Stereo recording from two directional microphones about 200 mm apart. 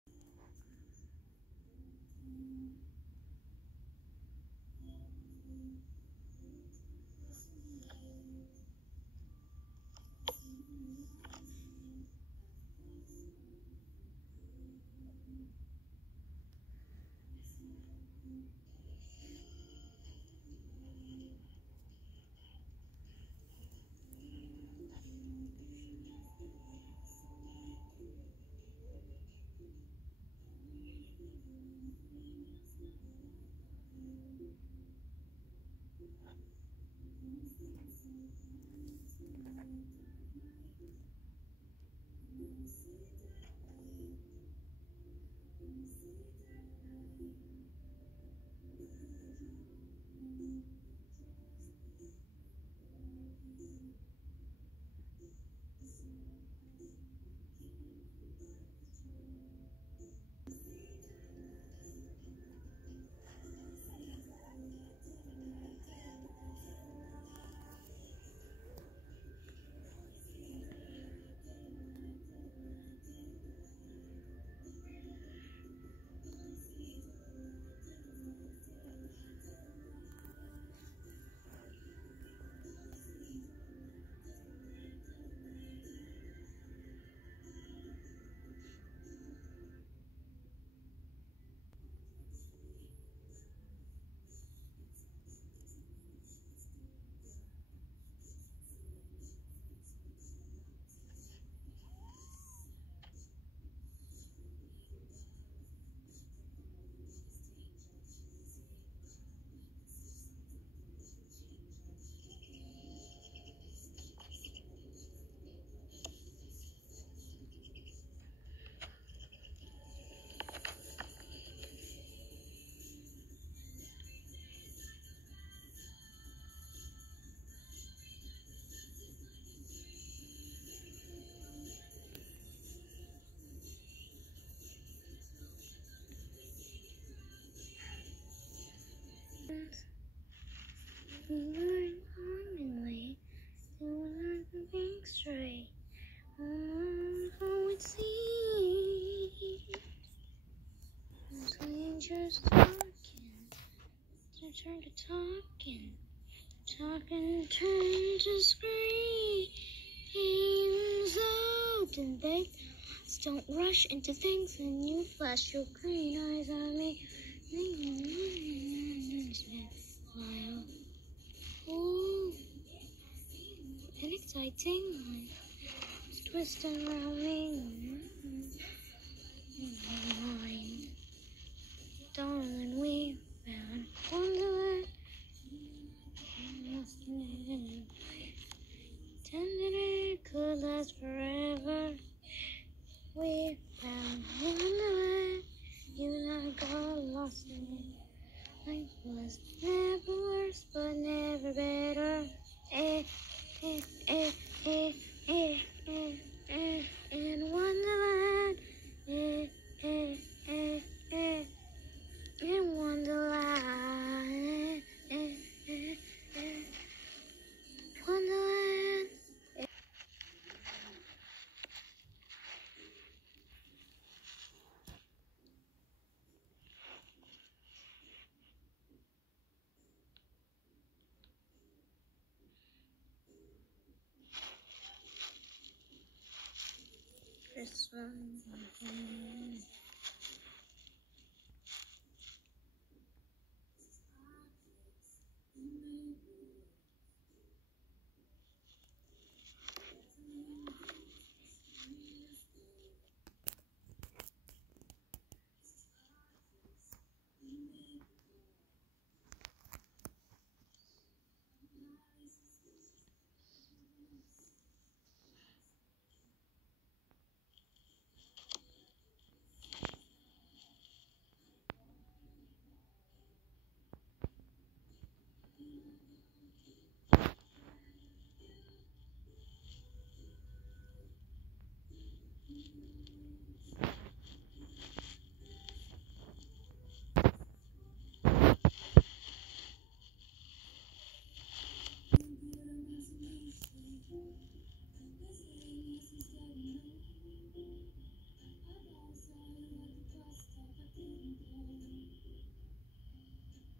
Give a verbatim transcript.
Learn harmony, to learn to think straight. Oh, it seems strangers talking. Their turn to talking. Talking turn to screams out and they don't rush into things and you flash your green eyes on me. Smile. Oh, and exciting. Twisting around me. Darling, we found wonderland. Tended it could last forever. We found wonderland. You and I got lost in it. Life was never worse, but never better. Eh, eh, eh, eh, eh, eh, eh, in Wonderland. Eh, eh, eh, eh, in Wonderland. Eh, eh, eh, eh, Wonderland. This one. Mm-hmm.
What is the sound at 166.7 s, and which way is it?
Female singing, 55° right (ahead or behind).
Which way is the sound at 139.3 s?
15° right (ahead or behind).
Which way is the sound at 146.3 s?
10° right (ahead or behind).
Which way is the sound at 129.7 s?
55° right (ahead or behind).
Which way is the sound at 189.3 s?
10° right (ahead or behind).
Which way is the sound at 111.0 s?
55° right (ahead or behind).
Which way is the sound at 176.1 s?
15° right (ahead or behind).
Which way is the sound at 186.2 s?
15° right (ahead or behind).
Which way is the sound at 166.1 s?
15° right (ahead or behind).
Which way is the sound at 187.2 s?
10° right (ahead or behind).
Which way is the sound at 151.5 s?
20° right (ahead or behind).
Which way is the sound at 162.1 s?
55° right (ahead or behind).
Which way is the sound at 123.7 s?
55° right (ahead or behind).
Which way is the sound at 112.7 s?
55° right (ahead or behind).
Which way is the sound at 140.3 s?
15° right (ahead or behind).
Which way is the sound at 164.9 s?
15° right (ahead or behind).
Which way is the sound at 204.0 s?
15° right (ahead or behind).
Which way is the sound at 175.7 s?
15° right (ahead or behind).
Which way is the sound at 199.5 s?
15° right (ahead or behind).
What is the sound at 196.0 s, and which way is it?
Female singing, 20° right (ahead or behind).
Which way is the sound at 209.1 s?
15° right (ahead or behind).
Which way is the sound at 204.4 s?
15° right (ahead or behind).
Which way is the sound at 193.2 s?
15° right (ahead or behind).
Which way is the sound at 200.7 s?
15° right (ahead or behind).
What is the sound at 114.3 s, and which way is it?
Cricket, 55° right (ahead or behind).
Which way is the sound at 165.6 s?
20° right (ahead or behind).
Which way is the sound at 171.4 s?
15° right (ahead or behind).